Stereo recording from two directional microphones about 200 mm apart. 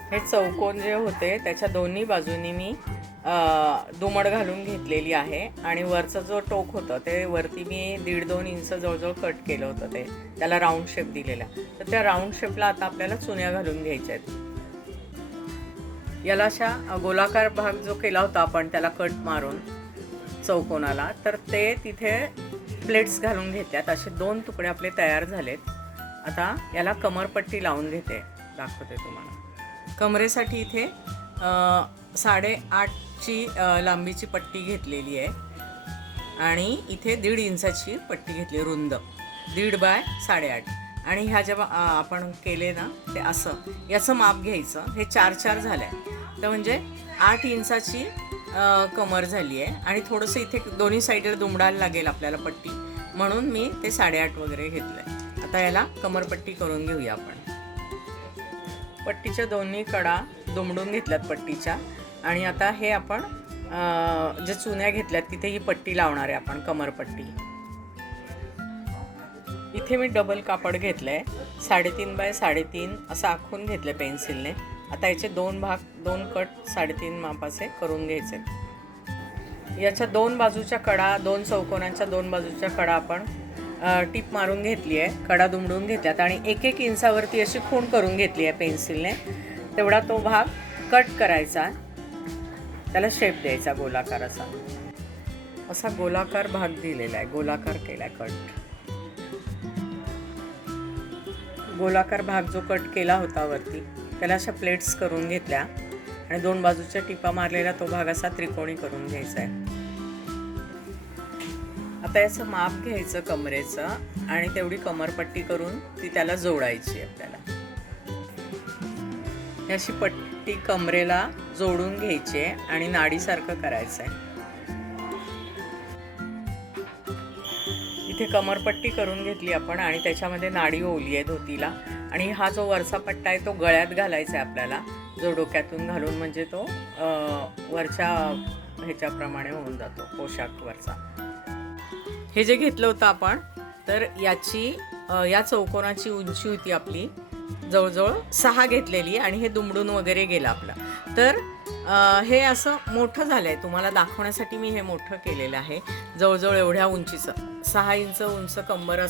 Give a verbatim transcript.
हे चौकोन जे होते त्याच्या दोन्ही बाजूनी मी दुमड घालून घेतलेली आहे आणि वरचं जो टोक होतं ते वरती मी दीड दोन इंच जवळजवळ कट केलं होतं, ते त्याला राऊंड शेप दिलेला. तर त्या राऊंड शेपला आता आपल्याला चुन्या घालून घ्यायच्या आहेत. याला अशा गोलाकार भाग जो केला होता आपण त्याला कट मारून चौकोनाला, तर ते तिथे प्लेट्स घालून घेतात. असे दोन तुकडे आपले तयार झालेत. आता याला कमरपट्टी लावून घेते, दाखवते तुम्हाला. कमरेसाठी इथे साडेआठची लांबीची पट्टी घेतलेली आहे आणि इथे दीड इंचाची पट्टी घेतली, रुंद दीड बाय साडेआठ. आणि ह्या जेव्हा आपण केले ना ते असं याचं माप घ्यायचं. हे चार चार झालं आहे, तर म्हणजे आठ इंचाची कमर झाली आहे आणि थोडंसं इथे दोन्ही साईडला दुमडायला लागेल आपल्याला पट्टी, म्हणून मी ते साडेआठ वगैरे घेतलं आहे. आता याला कमरपट्टी करून घेऊया आपण. पट्टीच्या दोन्ही कडा दुमडून घेतल्यात पट्टीच्या आणि आता हे आपण जे चुन्या घेतल्यात तिथे ही पट्टी लावणार आहे आपण, कमरपट्टी. इथे मी डबल कापड घेतलं आहे, साडेतीन बाय साडेतीन असं आखून घेतलं पेन्सिलने. आता याचे दोन भाग दोन कट साडेतीन मापाचे करून घ्यायचे. याच्या दोन बाजूच्या कडा, दोन चौकोनांच्या दोन बाजूच्या कडा आपण टीप मारून घेतली आहे, कडा दुमडून घेतल्यात आणि एक एक इंचावरती अशी खूण करून घेतली आहे पेन्सिलने. तेवढा तो भाग कट करायचा, त्याला शेप द्यायचा गोलाकार असा. असा गोलाकार भाग दिलेला आहे, गोलाकार केला आहे कट. गोलाकार भाग जो कट केला होता वरती त्याला अशा प्लेट्स करून घेतल्या आणि दोन बाजूच्या टिपा मारलेला तो भाग असा त्रिकोणी करून घ्यायचा आहे. आता याचं माप घ्यायचं कमरेचं आणि तेवढी कमरपट्टी करून ती त्याला जोडायची आपल्याला. अशी पट्टी कमरेला जोडून घ्यायची आहे आणि नाडीसारखं करायचं आहे. इथे कमरपट्टी करून घेतली आपण आणि त्याच्यामध्ये नाडी ओवली आहे धोतीला आणि हा जो वरचा पट्टा आहे तो गळ्यात घालायचा आहे आपल्याला, जो डोक्यातून घालून म्हणजे तो वरच्या ह्याच्याप्रमाणे होऊन जातो पोशाख वरचा. हे जे घेतलं होतं आपण, तर याची या चौकोनाची उंची होती आपली जवळजवळ सहा घेतलेली आणि हे दुमडून वगैरे गेलं आपलं. तर हे असं मोठं झालं आहे, तुम्हाला दाखवण्यासाठी मी हे मोठं केलेलं आहे. जवळजवळ एवढ्या उंचीचं सहा इंच उंच कंबर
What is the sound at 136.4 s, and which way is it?
Speech, 5° right (ahead or behind).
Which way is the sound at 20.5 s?
Centre (ahead or behind).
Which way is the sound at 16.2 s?
5° right (ahead or behind).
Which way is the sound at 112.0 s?
Centre (ahead or behind).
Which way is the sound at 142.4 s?
55° right (ahead or behind).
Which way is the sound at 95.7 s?
5° right (ahead or behind).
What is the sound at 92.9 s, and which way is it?
A man's voice, 5° right (ahead or behind).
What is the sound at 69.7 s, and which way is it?
Speech, centre (ahead or behind).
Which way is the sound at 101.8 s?
Centre (ahead or behind).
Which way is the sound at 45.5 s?
55° right (ahead or behind).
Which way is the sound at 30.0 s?
60° right (ahead or behind).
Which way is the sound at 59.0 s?
Centre (ahead or behind).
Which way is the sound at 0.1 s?
10° right (ahead or behind).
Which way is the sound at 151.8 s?
50° right (ahead or behind).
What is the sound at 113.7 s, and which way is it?
Speech, centre (ahead or behind).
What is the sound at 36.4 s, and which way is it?
Speech, 65° right (ahead or behind).